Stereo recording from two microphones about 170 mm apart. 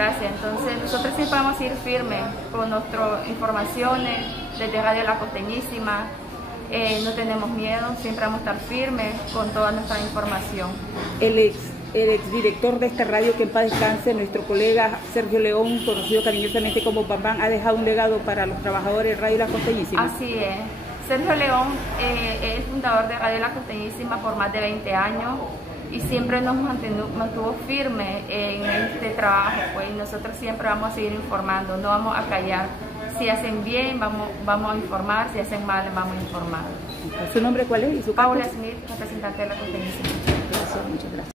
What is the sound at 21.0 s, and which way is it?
A woman's voice, 10° right (ahead or behind).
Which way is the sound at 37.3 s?
15° left (ahead or behind).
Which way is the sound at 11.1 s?
15° left (ahead or behind).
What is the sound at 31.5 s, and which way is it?
A woman's voice, 10° right (ahead or behind).